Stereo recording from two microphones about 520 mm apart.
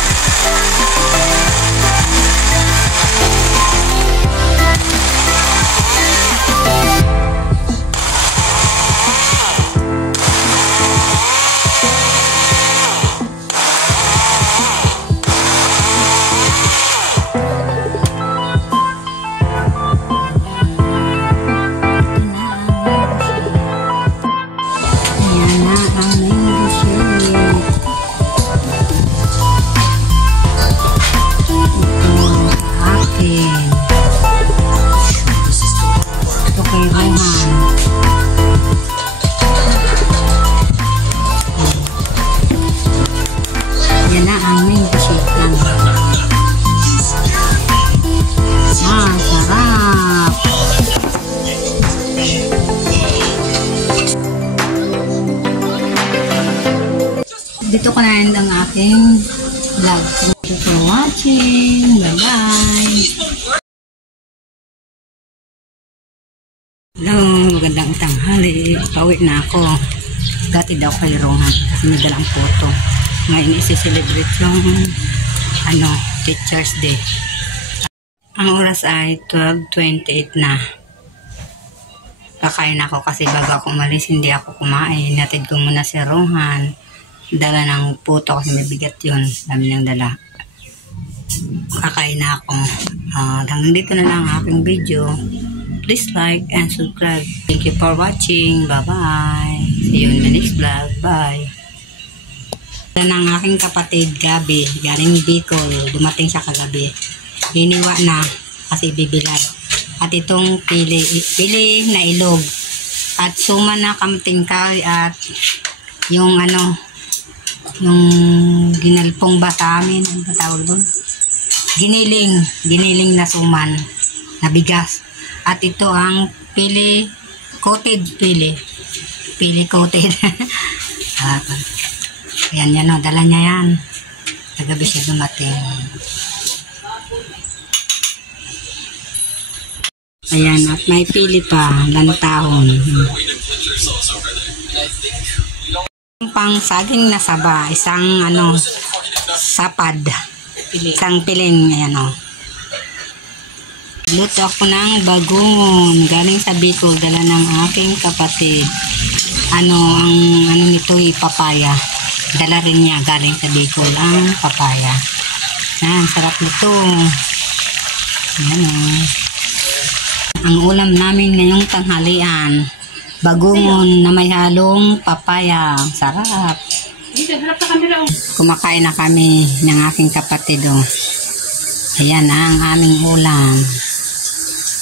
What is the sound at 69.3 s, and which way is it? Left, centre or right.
Music, left.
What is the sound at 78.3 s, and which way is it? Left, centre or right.
Speech, left.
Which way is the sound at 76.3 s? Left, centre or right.
Left.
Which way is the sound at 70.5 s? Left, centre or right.
Left.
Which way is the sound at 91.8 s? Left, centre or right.
Left.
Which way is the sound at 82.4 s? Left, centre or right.
Left.